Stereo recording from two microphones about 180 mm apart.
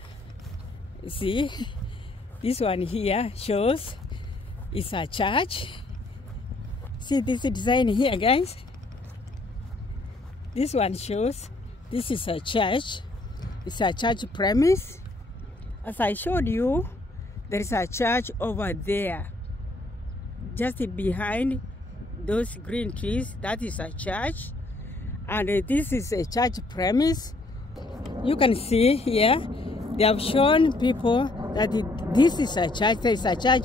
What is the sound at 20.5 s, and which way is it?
Speech, 10° left (ahead or behind).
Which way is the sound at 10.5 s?
35° left (ahead or behind).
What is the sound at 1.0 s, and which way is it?
Speech, 30° left (ahead or behind).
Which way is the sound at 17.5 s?
15° left (ahead or behind).